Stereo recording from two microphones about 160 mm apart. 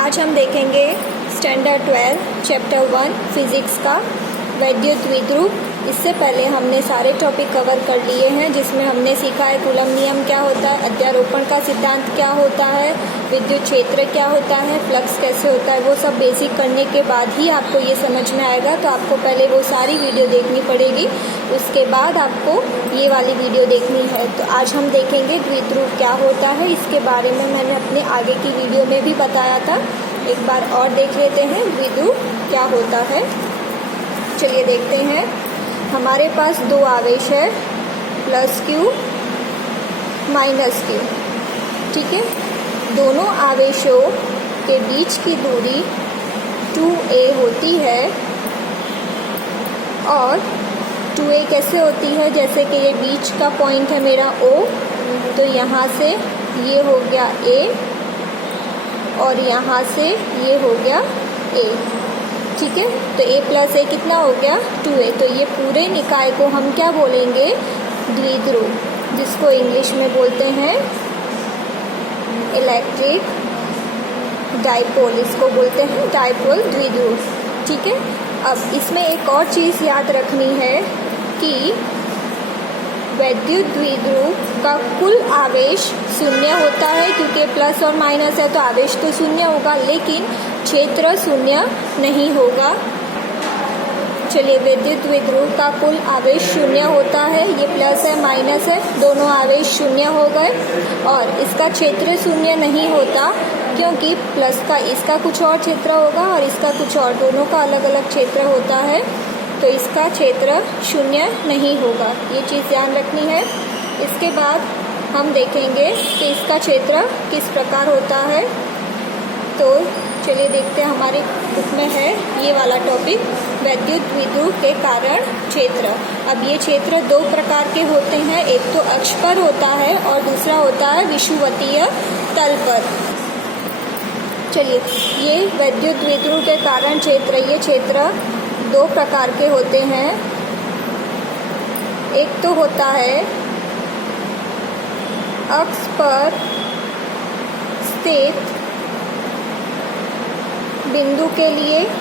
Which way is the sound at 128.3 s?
35° right (ahead or behind).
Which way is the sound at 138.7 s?
20° right (ahead or behind).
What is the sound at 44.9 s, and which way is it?
Speech, 25° right (ahead or behind).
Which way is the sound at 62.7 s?
30° right (ahead or behind).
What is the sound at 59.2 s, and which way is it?
Speech, 25° right (ahead or behind).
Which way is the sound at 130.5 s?
30° right (ahead or behind).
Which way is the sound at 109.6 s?
30° right (ahead or behind).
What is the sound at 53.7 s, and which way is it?
Speech, 25° right (ahead or behind).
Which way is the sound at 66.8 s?
25° right (ahead or behind).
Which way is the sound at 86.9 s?
30° right (ahead or behind).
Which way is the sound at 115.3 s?
25° right (ahead or behind).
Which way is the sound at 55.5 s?
25° right (ahead or behind).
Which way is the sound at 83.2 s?
25° right (ahead or behind).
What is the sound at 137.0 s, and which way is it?
Speech, 25° right (ahead or behind).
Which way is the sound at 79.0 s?
25° right (ahead or behind).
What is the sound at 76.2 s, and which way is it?
A woman's voice, 25° right (ahead or behind).